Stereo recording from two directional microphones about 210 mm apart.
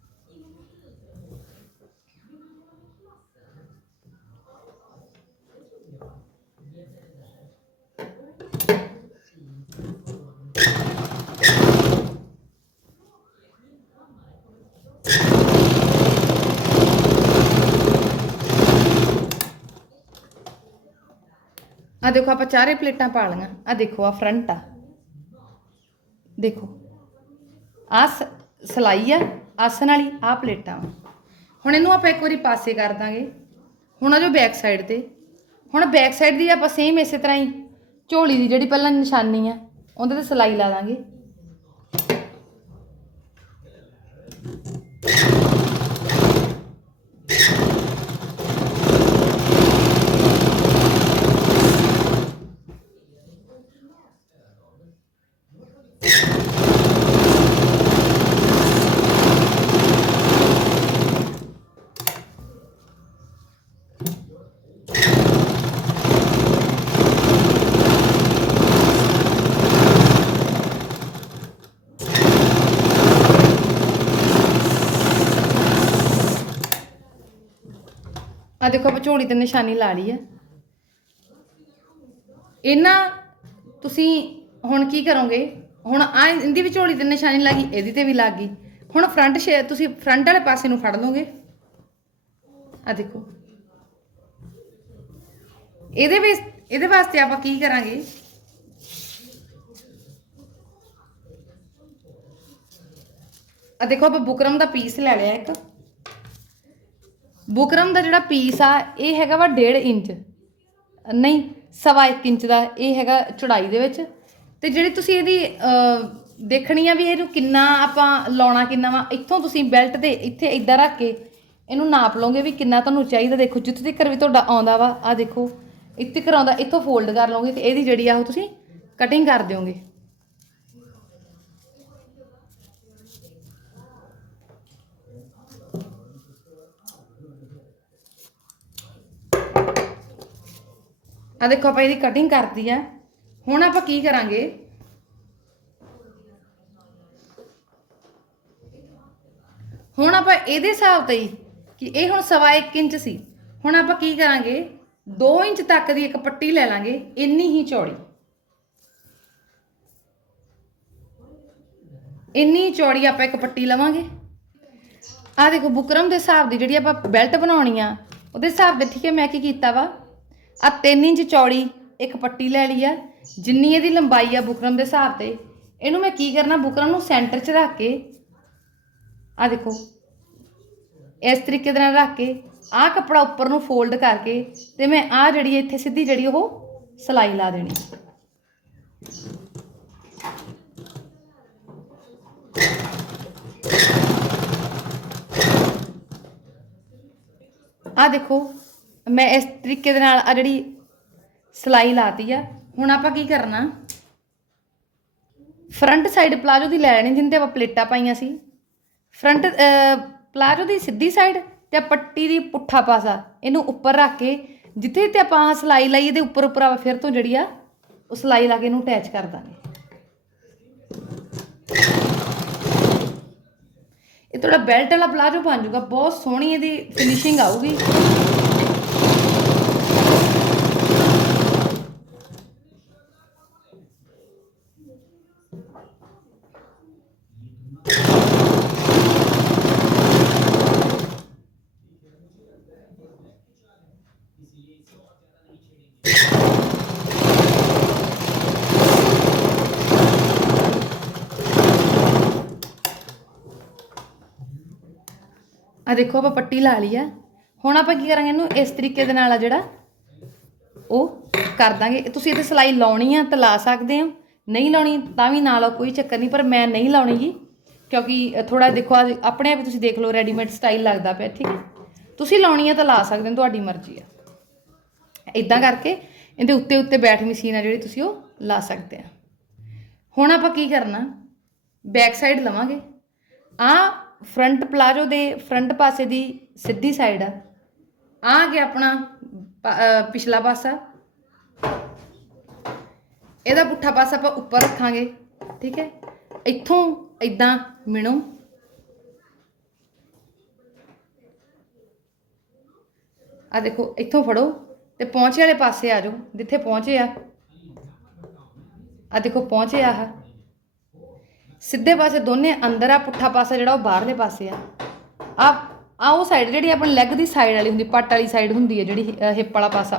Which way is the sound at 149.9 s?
50° right (ahead or behind).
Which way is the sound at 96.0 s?
45° right (ahead or behind).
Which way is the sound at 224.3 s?
40° right (ahead or behind).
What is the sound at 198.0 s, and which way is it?
A woman's voice, 35° right (ahead or behind).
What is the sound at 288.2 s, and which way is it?
Speech, 45° right (ahead or behind).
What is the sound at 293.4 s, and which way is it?
A woman's voice, 45° right (ahead or behind).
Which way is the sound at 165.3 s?
40° right (ahead or behind).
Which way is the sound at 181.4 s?
35° right (ahead or behind).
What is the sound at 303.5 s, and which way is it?
A woman's voice, 45° right (ahead or behind).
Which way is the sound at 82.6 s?
50° right (ahead or behind).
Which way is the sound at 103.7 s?
45° right (ahead or behind).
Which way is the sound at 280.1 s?
40° right (ahead or behind).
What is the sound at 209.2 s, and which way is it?
A woman's voice, 35° right (ahead or behind).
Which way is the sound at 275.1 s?
40° right (ahead or behind).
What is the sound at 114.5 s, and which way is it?
A woman's voice, 40° right (ahead or behind).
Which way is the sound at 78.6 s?
40° right (ahead or behind).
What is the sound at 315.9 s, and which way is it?
A woman's voice, 25° right (ahead or behind).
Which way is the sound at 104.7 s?
50° right (ahead or behind).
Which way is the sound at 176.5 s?
30° right (ahead or behind).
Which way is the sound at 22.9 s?
40° right (ahead or behind).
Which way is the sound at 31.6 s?
50° right (ahead or behind).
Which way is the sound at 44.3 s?
Centre (ahead or behind).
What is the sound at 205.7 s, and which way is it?
A woman's voice, 35° right (ahead or behind).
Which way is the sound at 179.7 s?
35° right (ahead or behind).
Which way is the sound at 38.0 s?
25° right (ahead or behind).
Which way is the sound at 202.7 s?
45° right (ahead or behind).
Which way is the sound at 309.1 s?
35° right (ahead or behind).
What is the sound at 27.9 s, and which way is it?
Speech, 35° right (ahead or behind).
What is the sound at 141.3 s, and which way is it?
A woman's voice, 45° right (ahead or behind).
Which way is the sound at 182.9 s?
35° right (ahead or behind).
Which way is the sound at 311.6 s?
40° right (ahead or behind).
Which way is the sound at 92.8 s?
45° right (ahead or behind).